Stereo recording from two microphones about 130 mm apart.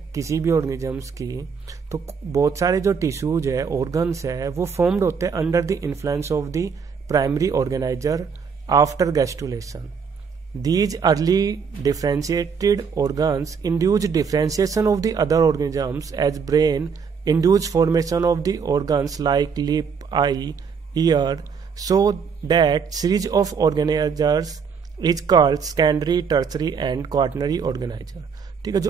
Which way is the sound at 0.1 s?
25° right (ahead or behind).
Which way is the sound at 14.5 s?
25° right (ahead or behind).